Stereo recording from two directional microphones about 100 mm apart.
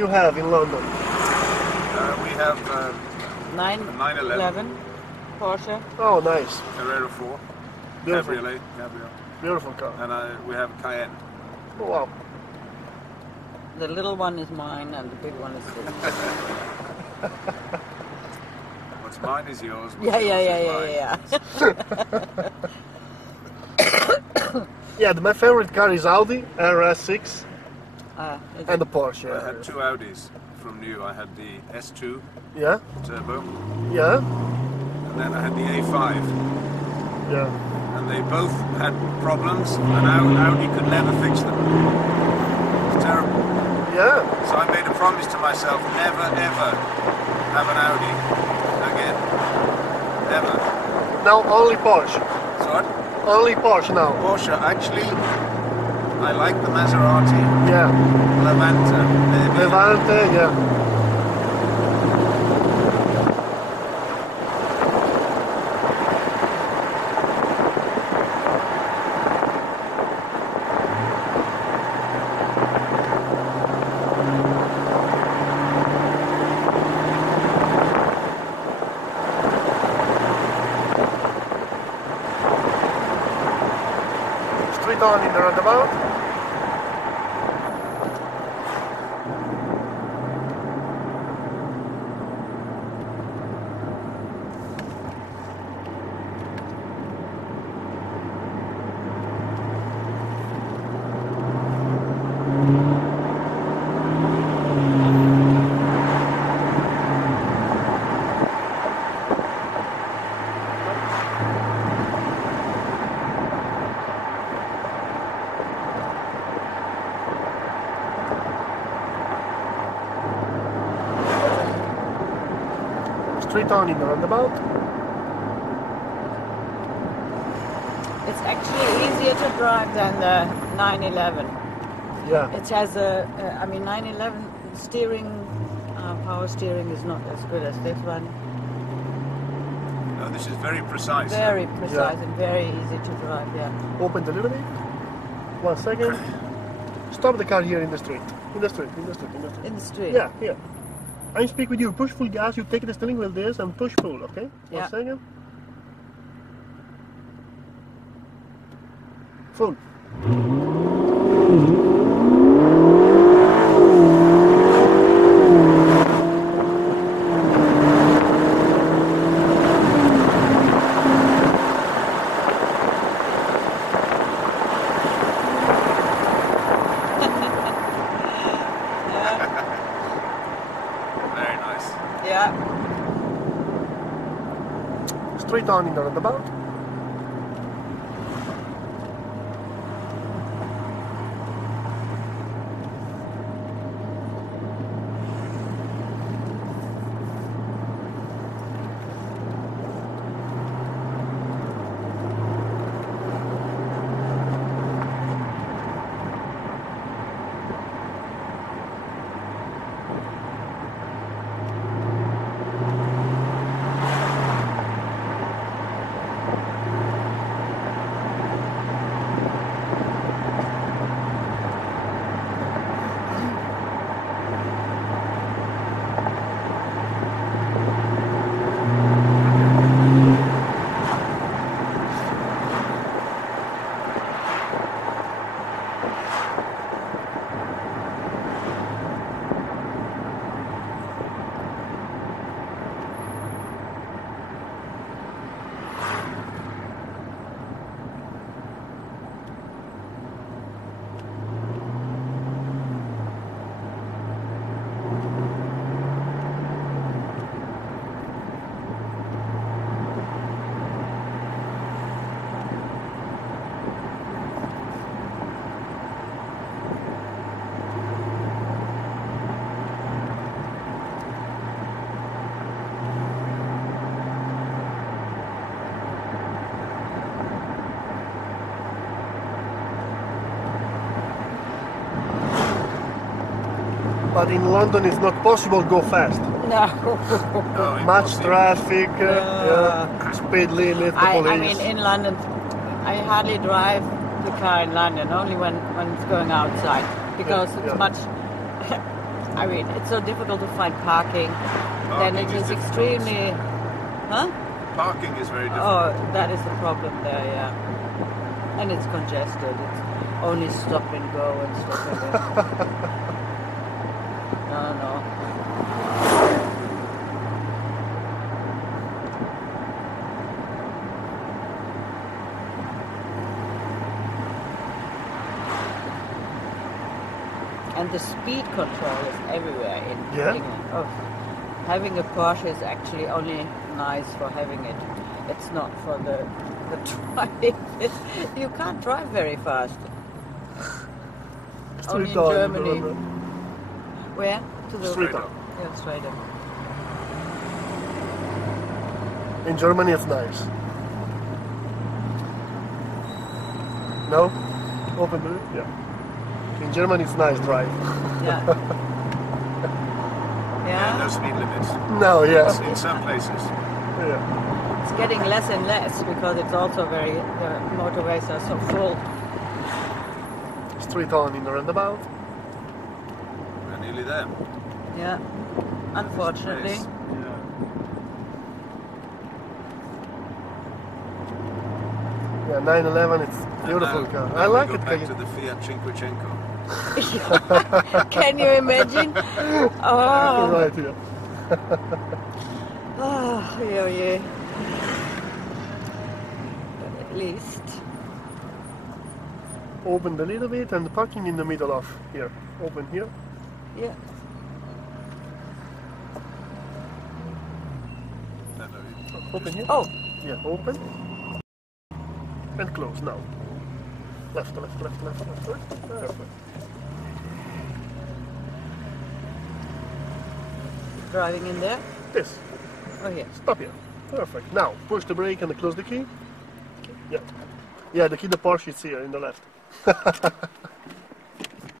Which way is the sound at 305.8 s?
20° left (ahead or behind).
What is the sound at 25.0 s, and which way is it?
Speech, 20° right (ahead or behind).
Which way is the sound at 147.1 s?
15° right (ahead or behind).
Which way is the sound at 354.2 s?
20° right (ahead or behind).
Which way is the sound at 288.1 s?
10° right (ahead or behind).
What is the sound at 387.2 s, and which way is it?
Speech, 20° left (ahead or behind).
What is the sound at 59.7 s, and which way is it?
Speech, 15° right (ahead or behind).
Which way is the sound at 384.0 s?
Centre (ahead or behind).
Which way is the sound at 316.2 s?
30° left (ahead or behind).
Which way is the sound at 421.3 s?
25° left (ahead or behind).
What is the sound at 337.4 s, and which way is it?
Speech, 20° left (ahead or behind).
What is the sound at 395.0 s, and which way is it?
Vehicle, 25° left (ahead or behind).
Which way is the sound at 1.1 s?
30° left (ahead or behind).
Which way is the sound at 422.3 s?
15° right (ahead or behind).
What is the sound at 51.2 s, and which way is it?
Speech, 15° right (ahead or behind).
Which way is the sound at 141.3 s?
20° left (ahead or behind).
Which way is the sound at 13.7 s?
15° left (ahead or behind).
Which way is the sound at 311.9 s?
15° right (ahead or behind).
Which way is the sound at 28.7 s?
15° right (ahead or behind).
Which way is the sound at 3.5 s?
20° left (ahead or behind).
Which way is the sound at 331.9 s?
20° left (ahead or behind).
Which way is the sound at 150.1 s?
20° right (ahead or behind).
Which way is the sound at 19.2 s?
20° right (ahead or behind).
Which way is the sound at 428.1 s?
15° right (ahead or behind).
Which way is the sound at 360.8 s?
20° left (ahead or behind).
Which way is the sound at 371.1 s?
20° right (ahead or behind).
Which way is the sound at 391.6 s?
20° right (ahead or behind).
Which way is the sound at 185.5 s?
20° right (ahead or behind).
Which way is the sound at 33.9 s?
15° right (ahead or behind).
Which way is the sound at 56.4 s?
5° right (ahead or behind).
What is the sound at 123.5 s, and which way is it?
Speech, 20° right (ahead or behind).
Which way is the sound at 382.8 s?
20° right (ahead or behind).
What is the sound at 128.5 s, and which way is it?
Speech, 25° left (ahead or behind).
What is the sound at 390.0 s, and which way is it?
Speech, 20° left (ahead or behind).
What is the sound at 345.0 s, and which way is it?
Speech, 15° right (ahead or behind).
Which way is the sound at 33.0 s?
Centre (ahead or behind).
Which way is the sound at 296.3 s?
20° left (ahead or behind).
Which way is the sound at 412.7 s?
15° right (ahead or behind).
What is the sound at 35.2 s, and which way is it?
Speech, centre (ahead or behind).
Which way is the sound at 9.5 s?
20° right (ahead or behind).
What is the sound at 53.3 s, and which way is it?
Speech, 10° right (ahead or behind).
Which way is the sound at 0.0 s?
5° right (ahead or behind).